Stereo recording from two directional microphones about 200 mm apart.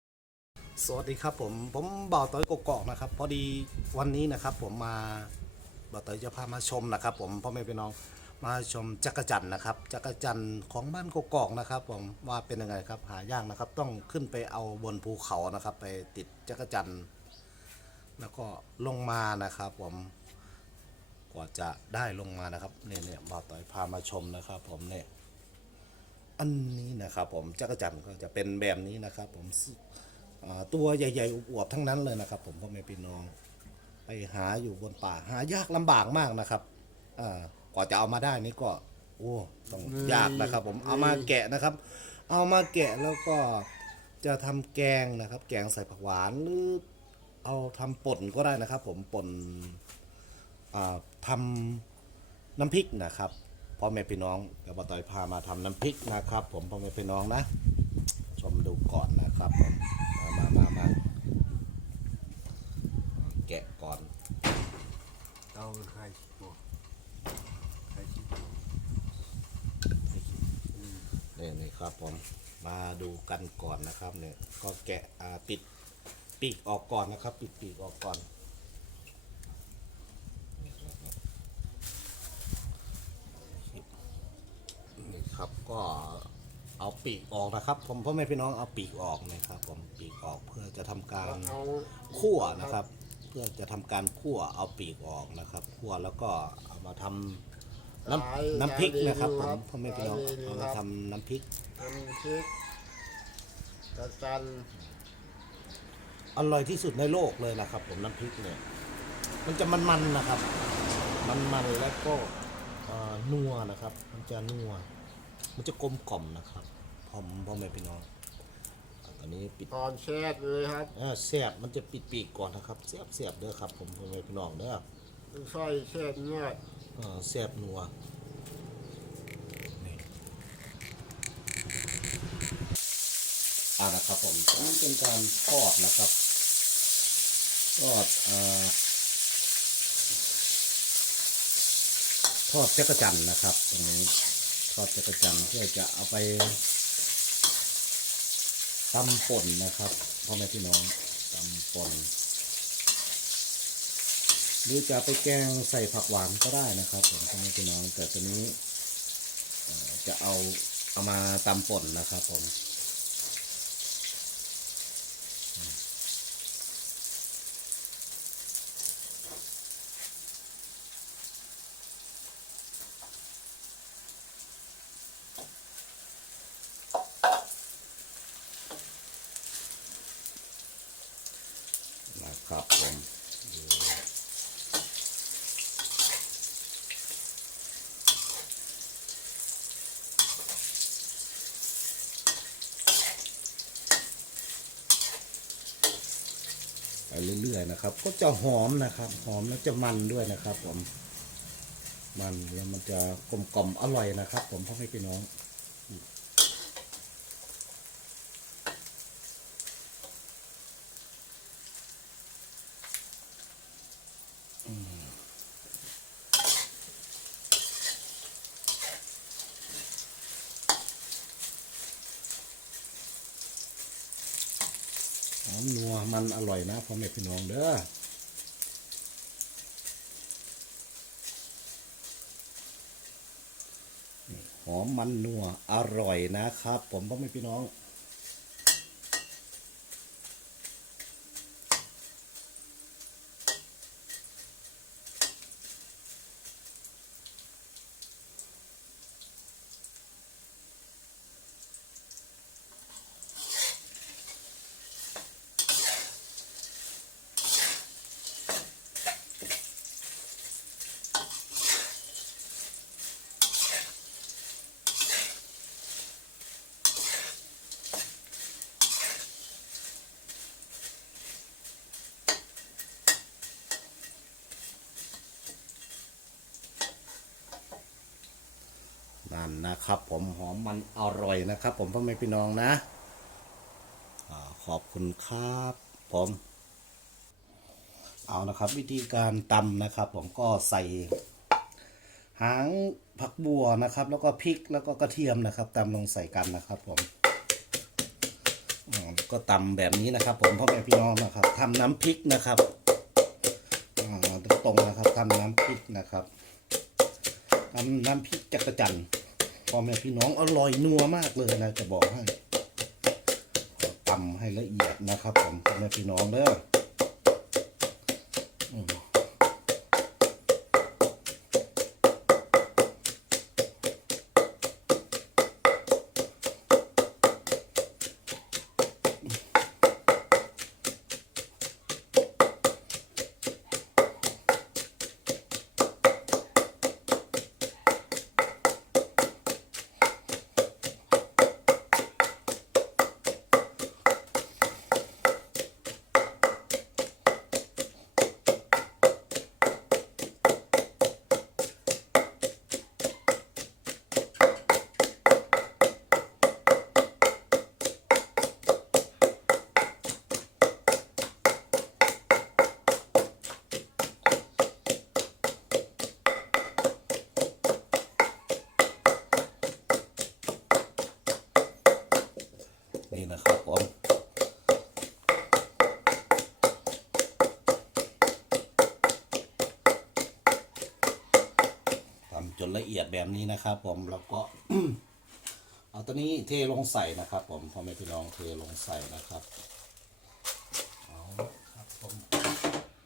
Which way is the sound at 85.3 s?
15° right (ahead or behind).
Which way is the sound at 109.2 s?
35° right (ahead or behind).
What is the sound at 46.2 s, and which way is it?
Speech, 40° right (ahead or behind).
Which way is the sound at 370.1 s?
Centre (ahead or behind).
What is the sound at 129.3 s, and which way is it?
Cat, 5° right (ahead or behind).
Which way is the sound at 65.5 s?
10° right (ahead or behind).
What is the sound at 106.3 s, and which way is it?
A man's voice, 30° right (ahead or behind).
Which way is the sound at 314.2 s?
45° right (ahead or behind).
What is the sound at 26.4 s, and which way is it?
A man's voice, 35° right (ahead or behind).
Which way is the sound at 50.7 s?
35° right (ahead or behind).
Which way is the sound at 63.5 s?
30° right (ahead or behind).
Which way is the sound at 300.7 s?
Centre (ahead or behind).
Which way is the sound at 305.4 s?
50° right (ahead or behind).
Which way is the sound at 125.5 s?
5° right (ahead or behind).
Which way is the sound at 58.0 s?
30° right (ahead or behind).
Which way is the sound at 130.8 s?
Centre (ahead or behind).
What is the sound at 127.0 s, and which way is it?
Speech, 30° right (ahead or behind).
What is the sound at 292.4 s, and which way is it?
Speech, 45° right (ahead or behind).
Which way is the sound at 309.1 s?
Centre (ahead or behind).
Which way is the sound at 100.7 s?
35° right (ahead or behind).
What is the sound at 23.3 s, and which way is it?
Speech, 20° right (ahead or behind).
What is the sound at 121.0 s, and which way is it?
Speech, 25° right (ahead or behind).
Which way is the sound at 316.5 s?
Centre (ahead or behind).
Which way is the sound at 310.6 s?
55° right (ahead or behind).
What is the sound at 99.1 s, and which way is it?
A man's voice, 35° right (ahead or behind).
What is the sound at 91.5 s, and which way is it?
Speech, 5° right (ahead or behind).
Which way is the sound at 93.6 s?
35° right (ahead or behind).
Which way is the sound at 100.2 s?
5° right (ahead or behind).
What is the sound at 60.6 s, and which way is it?
Chicken, 30° right (ahead or behind).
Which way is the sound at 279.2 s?
45° right (ahead or behind).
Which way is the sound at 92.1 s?
30° right (ahead or behind).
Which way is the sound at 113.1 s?
25° right (ahead or behind).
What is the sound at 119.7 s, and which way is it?
Speech, 5° right (ahead or behind).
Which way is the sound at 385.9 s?
30° right (ahead or behind).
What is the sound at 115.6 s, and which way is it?
Speech, 30° right (ahead or behind).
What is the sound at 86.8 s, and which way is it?
Speech, 30° right (ahead or behind).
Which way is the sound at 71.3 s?
30° right (ahead or behind).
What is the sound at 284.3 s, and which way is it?
Speech, 35° right (ahead or behind).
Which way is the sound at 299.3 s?
55° right (ahead or behind).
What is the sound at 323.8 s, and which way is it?
Music, centre (ahead or behind).